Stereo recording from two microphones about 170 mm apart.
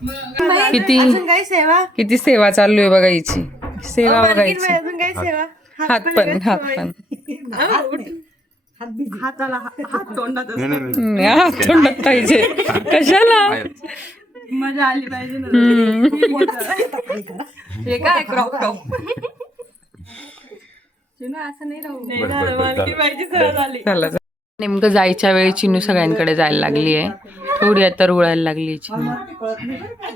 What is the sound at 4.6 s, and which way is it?
A woman's voice, 50° right (ahead or behind).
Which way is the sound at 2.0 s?
Centre (ahead or behind).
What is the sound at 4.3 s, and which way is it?
A woman's voice, 5° left (ahead or behind).